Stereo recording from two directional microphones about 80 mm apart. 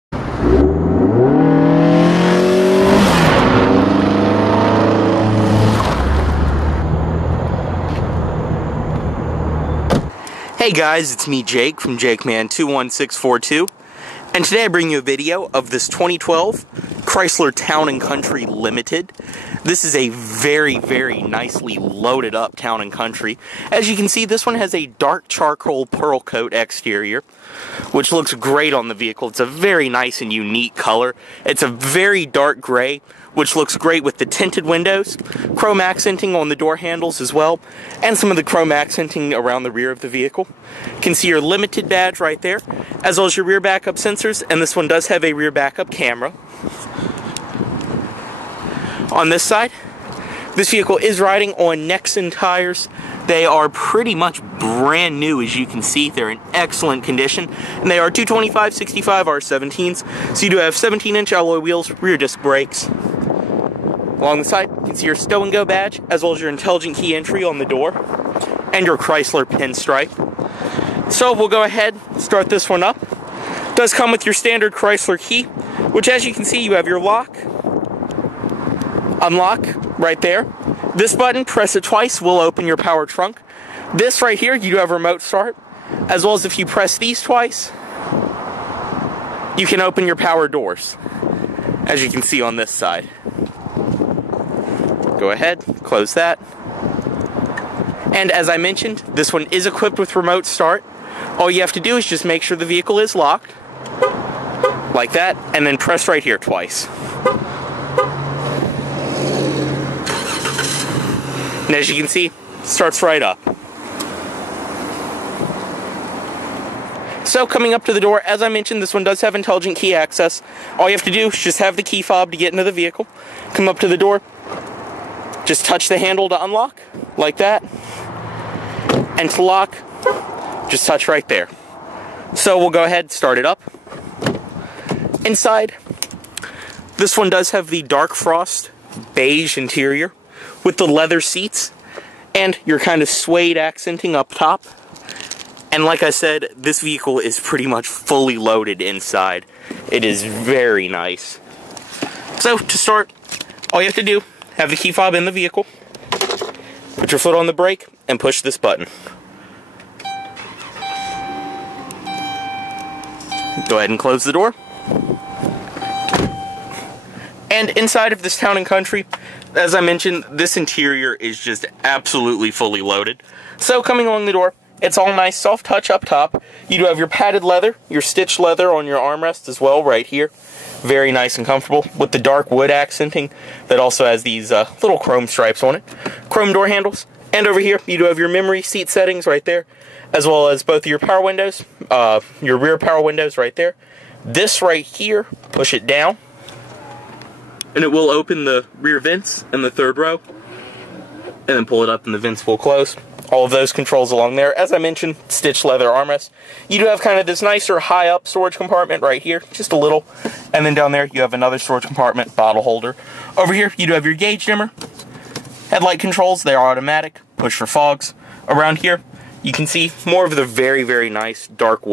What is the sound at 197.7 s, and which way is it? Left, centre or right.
A man's voice, centre.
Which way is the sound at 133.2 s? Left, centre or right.
Centre.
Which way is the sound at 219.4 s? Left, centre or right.
Centre.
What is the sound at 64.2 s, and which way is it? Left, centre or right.
Speech, centre.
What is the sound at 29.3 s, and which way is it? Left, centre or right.
Speech, centre.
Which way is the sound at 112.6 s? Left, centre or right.
Centre.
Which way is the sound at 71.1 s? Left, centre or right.
Centre.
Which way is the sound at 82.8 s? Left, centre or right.
Right.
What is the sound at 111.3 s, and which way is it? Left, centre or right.
Speech, centre.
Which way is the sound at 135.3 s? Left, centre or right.
Centre.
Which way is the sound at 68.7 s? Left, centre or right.
Centre.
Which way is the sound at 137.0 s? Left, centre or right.
Centre.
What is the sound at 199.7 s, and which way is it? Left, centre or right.
Speech, left.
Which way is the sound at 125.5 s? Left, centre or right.
Centre.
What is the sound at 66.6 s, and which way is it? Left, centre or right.
Speech, centre.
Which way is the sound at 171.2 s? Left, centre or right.
Right.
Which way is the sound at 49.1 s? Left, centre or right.
Centre.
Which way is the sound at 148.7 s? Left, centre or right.
Centre.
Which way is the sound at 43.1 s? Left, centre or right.
Centre.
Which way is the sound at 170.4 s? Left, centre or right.
Right.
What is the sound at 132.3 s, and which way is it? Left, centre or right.
A man's voice, centre.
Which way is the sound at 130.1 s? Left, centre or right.
Right.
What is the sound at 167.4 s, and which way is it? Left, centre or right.
Speech, centre.